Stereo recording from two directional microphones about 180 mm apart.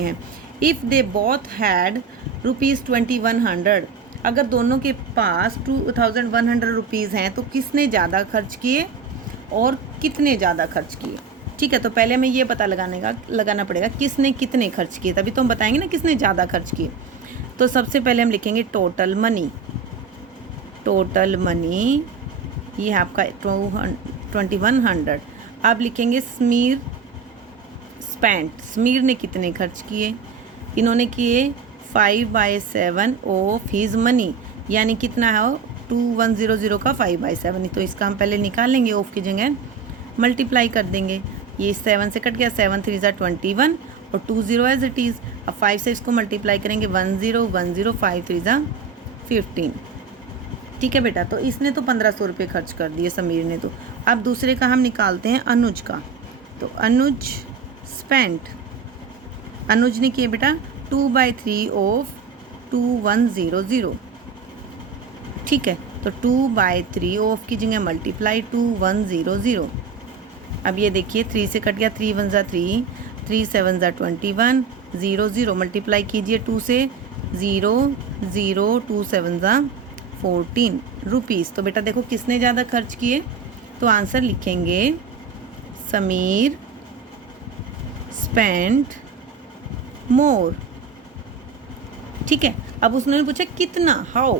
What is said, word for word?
हैं। If they both had rupees twenty one hundred, अगर दोनों के पास two thousand one hundred rupees हैं तो किसने ज़्यादा खर्च किए और कितने ज़्यादा खर्च किए। ठीक है, तो पहले हमें ये पता लगाने का लगाना पड़ेगा किसने कितने खर्च किए, तभी तो हम बताएंगे ना किसने ज़्यादा खर्च किए। तो सबसे पहले हम लिखेंगे टोटल मनी। टोटल मनी ये है आपका टू ट्वेंटी वन हंड्रेड। अब लिखेंगे समीर स्पेंट, समीर ने कितने खर्च किए, इन्होंने किए five by seven of his money, यानी कितना है टू वन ज़ीरो ज़ीरो का फाइव बाई सेवन, तो इसका हम पहले निकाल लेंगे, ऑफ की जगह मल्टीप्लाई कर देंगे। ये सेवन से कट गया, सेवन थ्री ज़ा ट्वेंटी वन और to zero as it is. अब फाइव से इसको मल्टीप्लाई करेंगे, one zero one zero five three ज़ा फिफ्टीन। ठीक है बेटा, तो इसने तो पंद्रह सौ रुपये खर्च कर दिए समीर ने। तो अब दूसरे का हम निकालते हैं अनुज का। तो अनुज स्पेंट, अनुज ने किए बेटा two by three of to one zero zero. ठीक है, तो टू बाई थ्री ऑफ की जगह multiply two one zero zero. अब ये देखिए थ्री से कट गया, थ्री वन ज़ा थ्री, थ्री सेवन ज़ा twenty one, zero zero multiply कीजिए टू से, ज़ीरो ज़ीरो टू सेवन ज़ा फोर्टीन रुपीज़। तो बेटा देखो किसने ज़्यादा खर्च किए, तो आंसर लिखेंगे समीर स्पेंट मोर। ठीक है, अब उसने पूछा कितना, हाउ,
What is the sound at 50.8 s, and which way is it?
Speech, 45° right (ahead or behind).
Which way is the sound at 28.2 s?
45° right (ahead or behind).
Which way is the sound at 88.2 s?
50° right (ahead or behind).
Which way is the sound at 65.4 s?
50° right (ahead or behind).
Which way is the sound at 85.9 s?
45° right (ahead or behind).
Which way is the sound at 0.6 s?
50° right (ahead or behind).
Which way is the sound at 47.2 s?
50° right (ahead or behind).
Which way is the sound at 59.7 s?
55° right (ahead or behind).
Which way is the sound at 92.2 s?
45° right (ahead or behind).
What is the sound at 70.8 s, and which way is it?
Speech, 45° right (ahead or behind).